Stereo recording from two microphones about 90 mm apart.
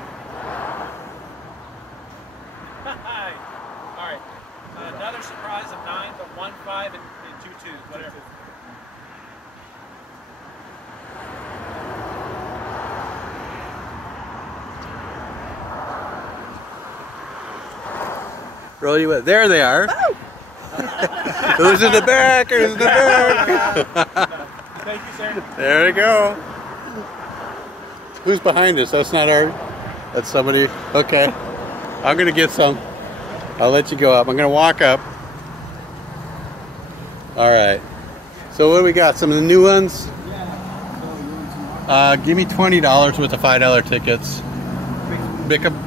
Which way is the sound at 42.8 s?
65° right (ahead or behind).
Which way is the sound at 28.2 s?
65° right (ahead or behind).